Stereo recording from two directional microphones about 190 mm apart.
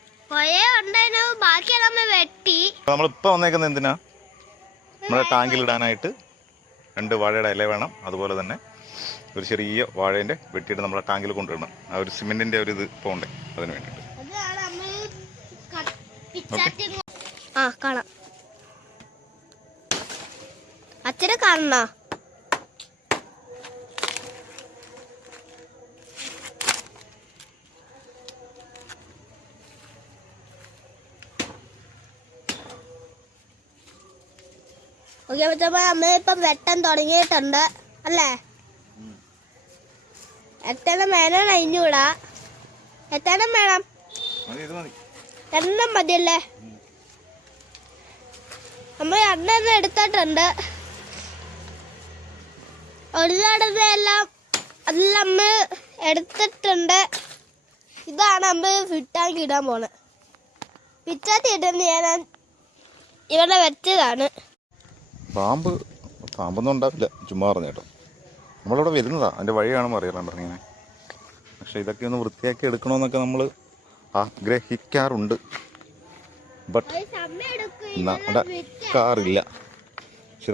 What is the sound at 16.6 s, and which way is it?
Speech, 35° right (ahead or behind).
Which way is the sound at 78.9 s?
30° right (ahead or behind).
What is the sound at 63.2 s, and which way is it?
A child's voice, centre (ahead or behind).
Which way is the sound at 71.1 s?
5° right (ahead or behind).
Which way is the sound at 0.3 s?
5° right (ahead or behind).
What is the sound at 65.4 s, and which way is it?
Speech, 20° right (ahead or behind).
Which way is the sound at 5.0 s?
10° right (ahead or behind).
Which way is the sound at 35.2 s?
10° right (ahead or behind).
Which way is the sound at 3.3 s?
20° right (ahead or behind).